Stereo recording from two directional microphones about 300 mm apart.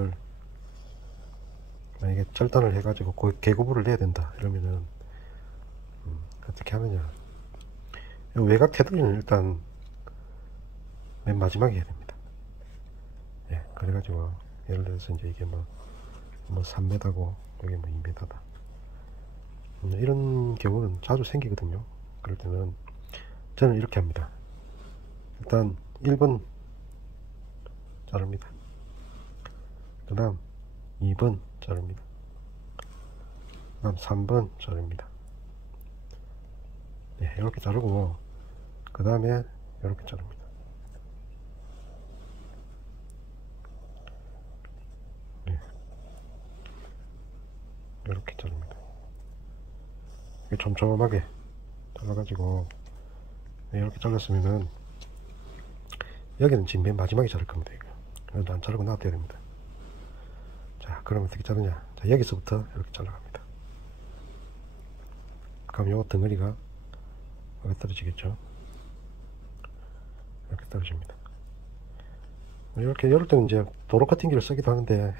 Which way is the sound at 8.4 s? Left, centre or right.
Right.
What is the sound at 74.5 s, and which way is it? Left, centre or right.
Speech, right.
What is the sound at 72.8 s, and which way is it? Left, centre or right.
Speech, right.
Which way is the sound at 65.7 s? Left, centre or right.
Right.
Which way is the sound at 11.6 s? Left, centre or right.
Right.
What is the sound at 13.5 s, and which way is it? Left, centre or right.
Speech, right.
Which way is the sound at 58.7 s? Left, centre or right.
Right.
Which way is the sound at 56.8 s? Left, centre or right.
Right.